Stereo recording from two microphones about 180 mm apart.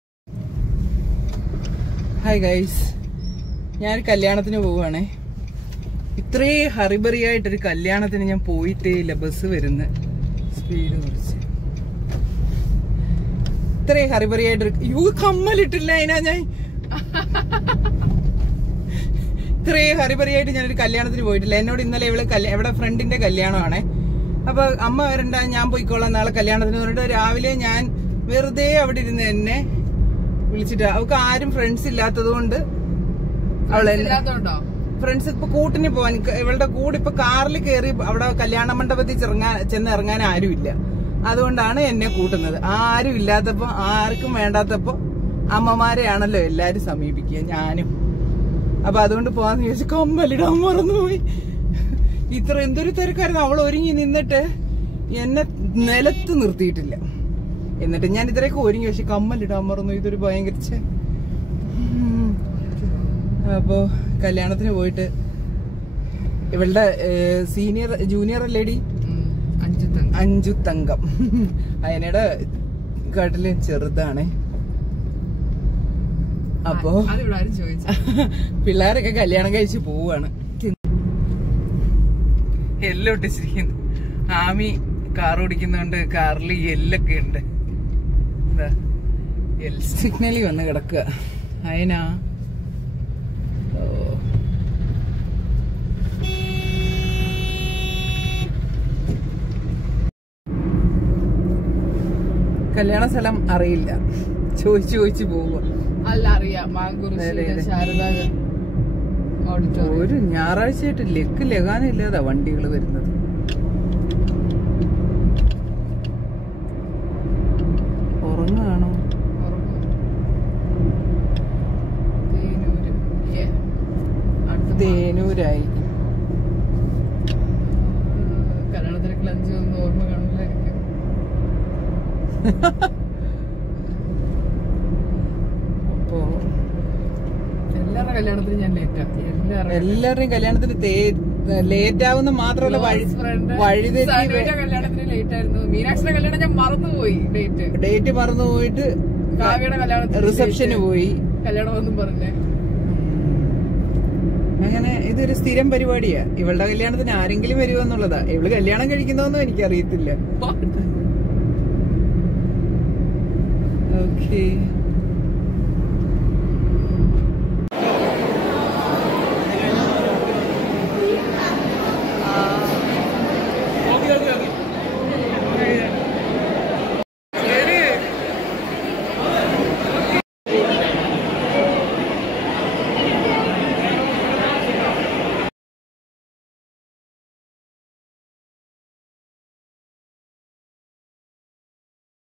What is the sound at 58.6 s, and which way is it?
A man's voice, 5° right (ahead or behind).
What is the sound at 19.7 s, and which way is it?
Speech, centre (ahead or behind).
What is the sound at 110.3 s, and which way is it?
Speech, 10° right (ahead or behind).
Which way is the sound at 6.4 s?
5° right (ahead or behind).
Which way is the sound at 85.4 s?
Centre (ahead or behind).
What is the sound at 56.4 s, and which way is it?
Speech, 15° right (ahead or behind).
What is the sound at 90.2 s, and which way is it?
Speech, 25° right (ahead or behind).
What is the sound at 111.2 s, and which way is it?
Speech, centre (ahead or behind).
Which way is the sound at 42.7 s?
10° right (ahead or behind).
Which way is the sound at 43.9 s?
10° right (ahead or behind).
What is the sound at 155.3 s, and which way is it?
Speech, 40° right (ahead or behind).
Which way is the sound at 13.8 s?
5° right (ahead or behind).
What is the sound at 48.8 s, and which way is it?
A man's voice, 10° right (ahead or behind).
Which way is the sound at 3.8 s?
Centre (ahead or behind).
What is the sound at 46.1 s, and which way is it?
Speech, 10° right (ahead or behind).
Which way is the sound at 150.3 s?
35° right (ahead or behind).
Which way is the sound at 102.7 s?
10° right (ahead or behind).